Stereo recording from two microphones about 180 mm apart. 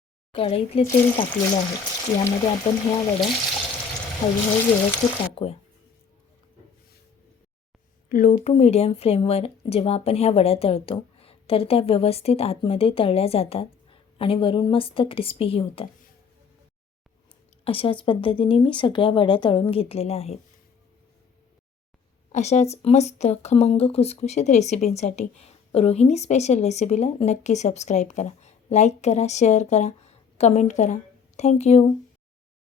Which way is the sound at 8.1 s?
45° left (ahead or behind).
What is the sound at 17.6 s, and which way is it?
Speech, 30° left (ahead or behind).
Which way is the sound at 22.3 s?
40° left (ahead or behind).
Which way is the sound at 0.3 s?
30° left (ahead or behind).